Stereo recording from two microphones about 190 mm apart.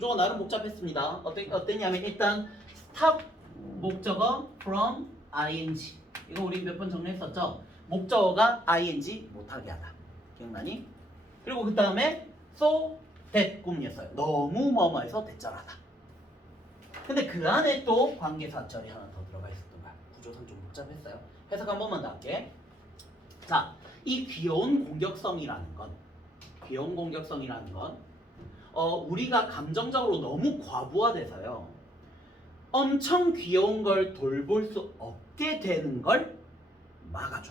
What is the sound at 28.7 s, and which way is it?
Speech, 20° left (ahead or behind).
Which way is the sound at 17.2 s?
15° left (ahead or behind).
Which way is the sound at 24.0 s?
20° left (ahead or behind).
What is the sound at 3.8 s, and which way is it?
Speech, 10° right (ahead or behind).